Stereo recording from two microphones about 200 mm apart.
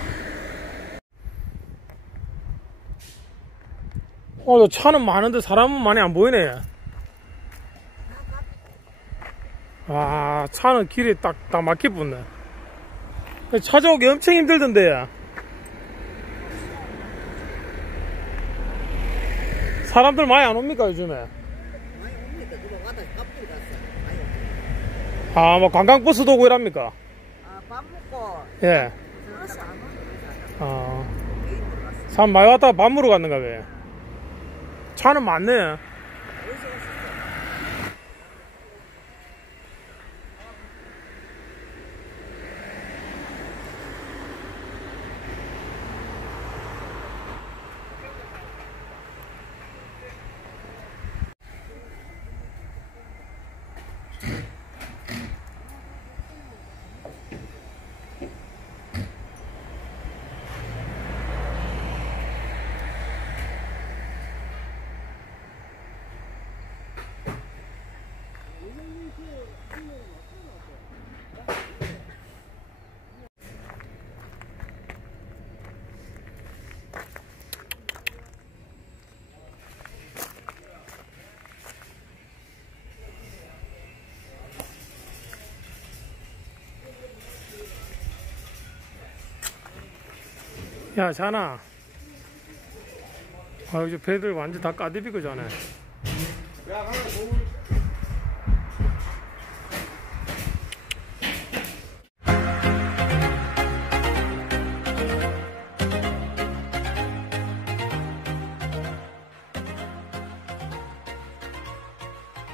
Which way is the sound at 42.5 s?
50° left (ahead or behind).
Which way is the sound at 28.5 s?
15° right (ahead or behind).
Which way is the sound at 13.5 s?
25° right (ahead or behind).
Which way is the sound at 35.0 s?
15° right (ahead or behind).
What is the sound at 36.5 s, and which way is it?
Vehicle, 10° left (ahead or behind).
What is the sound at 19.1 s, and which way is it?
Vehicle, 45° right (ahead or behind).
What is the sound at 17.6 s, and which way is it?
Vehicle, 55° left (ahead or behind).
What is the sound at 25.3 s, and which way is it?
Speech, 5° right (ahead or behind).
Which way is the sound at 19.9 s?
10° right (ahead or behind).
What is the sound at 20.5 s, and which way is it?
Speech, 15° left (ahead or behind).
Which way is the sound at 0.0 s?
55° right (ahead or behind).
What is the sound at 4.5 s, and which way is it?
Speech, centre (ahead or behind).